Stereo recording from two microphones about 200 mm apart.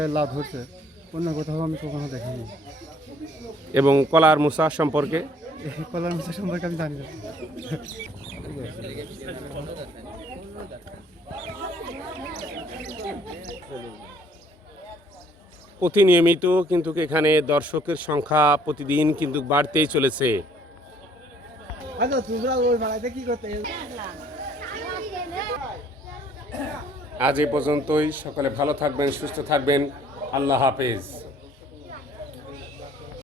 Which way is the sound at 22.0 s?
45° right (ahead or behind).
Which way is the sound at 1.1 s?
40° right (ahead or behind).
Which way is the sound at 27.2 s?
5° right (ahead or behind).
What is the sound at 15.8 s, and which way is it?
A man's voice, 10° right (ahead or behind).